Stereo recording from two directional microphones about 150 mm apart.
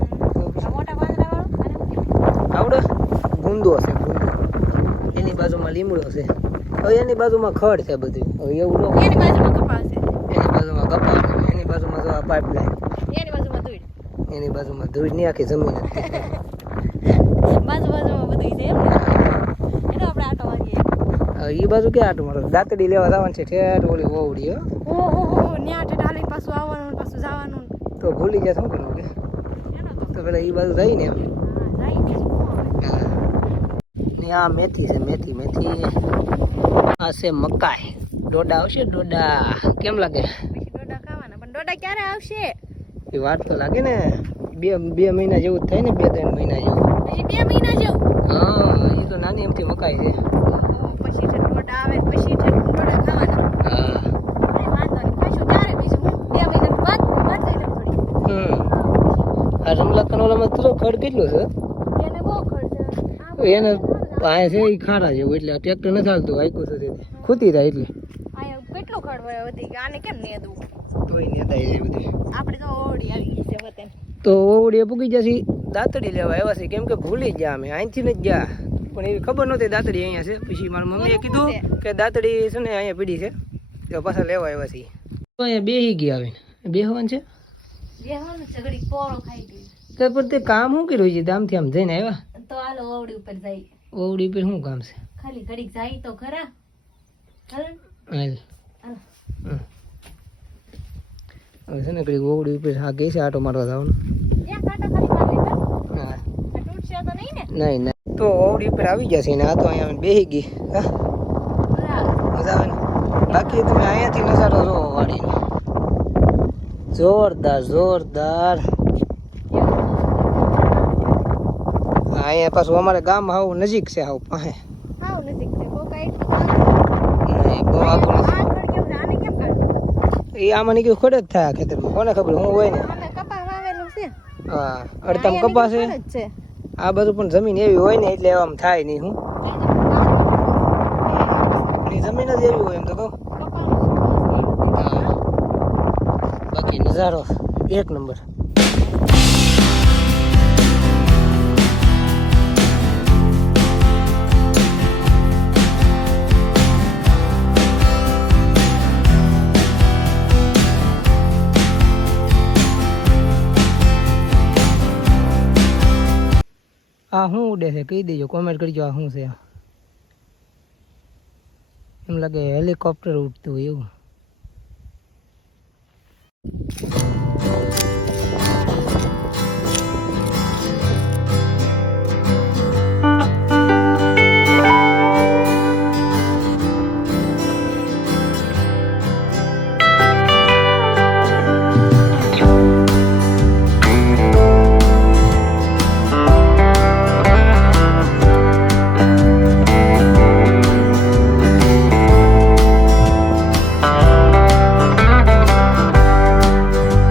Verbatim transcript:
મોટા પાંદડા વાળો આવડો ગુંદો છે ગુંદો એની બાજુમાં લીમડો છે હવે એની બાજુમાં ખડ છે બધું હવે એવું ન એની બાજુમાં કપાસ છે એની બાજુમાં કપાસ છે એની બાજુમાં જો આ પાઇપલાઇન એની બાજુમાં ધૂળ એની બાજુમાં ધૂળ ની આખી જમીન બાજુ બાજુમાં બધું છે એમ ને એનો આપણે આટો વાગીએ એ બાજુ ક્યાં આટો મારો દાંતડી લેવા જવાનું છે ઠેઠ ઓલી ઓવડી હો ઓહો ન્યા ઠેઠ આલી પાછું આવવાનું પાછું જવાનું તો ભૂલી ગયા શું કરવું કે તો પેલા એ બાજુ જઈ ને એમ ને આ મેથી છે મેથી મેથી આ છે મકાઈ ડોડા આવશે ડોડા કેમ લાગે ડોડા ખાવાના પણ ડોડા ક્યારે આવશે એ વાર તો લાગે ને બે બે મહિના જેવું જ થાય ને બે ત્રણ મહિના જેવું પછી બે મહિના જેવું હા એ તો નાની એમથી મકાઈ છે પછી છે ડોડા આવે પછી છે ડોડા ખાવાના હા વાંધો નહીં ખાશું ત્યારે બીજું બે મહિના બાદ બાદ થઈ લે થોડી હમ આ રમલા કનોલામાં તો ખડ કેટલું છે એને બહુ ખડ છે એને આ છે એ ખારા જેવું એટલે ટ્રેક્ટર ન ચાલતું આઈકું છે ખૂતી જાય એટલે આ કેટલો ખડ વધી ગયો આને કેમ નેદવું તોય નેદાઈ જાય બધી આપણે તો ઓવડી આવી ગઈ છે વતન તો ઓવડીએ પૂગી જશે દાંતડી લેવા આવ્યા છે કેમ કે ભૂલી ગયા અમે અહીંથી ને જ ગયા પણ એવી ખબર નહોતી દાંતડી અહીંયા છે પછી મારા મમ્મીએ કીધું કે દાંતડી છે ને અહીંયા પીડી છે તો પાછા લેવા આવ્યા છે તો અહીંયા બેહી ગયા આવીને બેહવાનું છે બેહવાનું છે ઘડી પોરો ખાઈ ગઈ તો પણ તે કામ શું કર્યું છે આમથી આમ જઈને આવ્યા તો હાલો ઓવડી ઉપર જાય ઓવડી પર શું કામ છે ખાલી ઘડીક જાય તો ખરા હાલ હાલ હવે છે ને ઘડીક ઓવડી ઉપર હા ગઈ છે આટો મારવા જવાનું નહીં નહીં તો ઓવડી ઉપર આવી જશે ને આ તો અહીંયા બેસી ગઈ હા મજા આવે ને બાકી તમે અહીંયાથી નજારો જોવો વાડીનો જોરદાર જોરદાર અહીંયા પાછું અમારે ગામ હાવ નજીક છે હાવ પાસે હાવ નજીક છે બહુ કાઈ નહીં બહુ આગળ નથી એ આમાં નીકળ્યું ખોડે જ થાય ખેતરમાં કોને ખબર હું હોય ને કપાસ વાવેલું છે હા અડતામ કપાસ છે આ બધું પણ જમીન એવી હોય ને એટલે આમ થાય નહીં હું જમીન જ એવી હોય એમ તો કહું બાકી નજારો એક નંબર આ શું ઉડે છે કહી દેજો કોમેન્ટ કરજો આ શું છે એમ લાગે હેલિકોપ્ટર ઉડતું હોય એવું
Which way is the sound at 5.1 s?
Centre (ahead or behind).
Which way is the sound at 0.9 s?
Centre (ahead or behind).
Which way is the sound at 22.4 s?
15° left (ahead or behind).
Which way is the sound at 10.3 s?
5° left (ahead or behind).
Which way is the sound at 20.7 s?
Centre (ahead or behind).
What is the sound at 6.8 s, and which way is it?
Speech, 5° left (ahead or behind).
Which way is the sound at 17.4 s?
Centre (ahead or behind).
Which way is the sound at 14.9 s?
5° left (ahead or behind).